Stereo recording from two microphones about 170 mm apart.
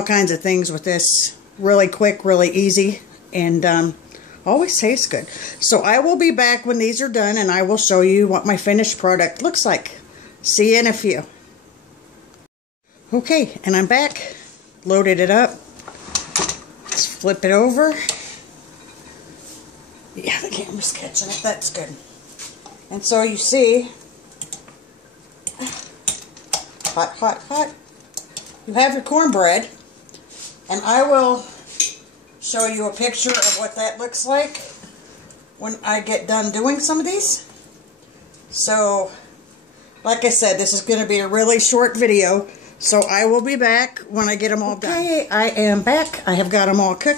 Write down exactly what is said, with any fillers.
all kinds of things with this. Really quick, really easy, and um, always tastes good. So I will be back when these are done, and I will show you what my finished product looks like. See you in a few. Okay, and I'm back. Loaded it up. Let's flip it over. Yeah, the camera's catching it. That's good. And so you see, hot, hot, hot. You have your cornbread, and I will show you a picture of what that looks like when I get done doing some of these. So, like I said, this is going to be a really short video, so I will be back when I get them all done. Okay, I am back. I have got them all cooked.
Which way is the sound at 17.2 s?
55° left (ahead or behind).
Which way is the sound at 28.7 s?
30° left (ahead or behind).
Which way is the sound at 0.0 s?
50° left (ahead or behind).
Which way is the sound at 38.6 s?
35° left (ahead or behind).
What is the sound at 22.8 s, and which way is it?
A woman's voice, 30° left (ahead or behind).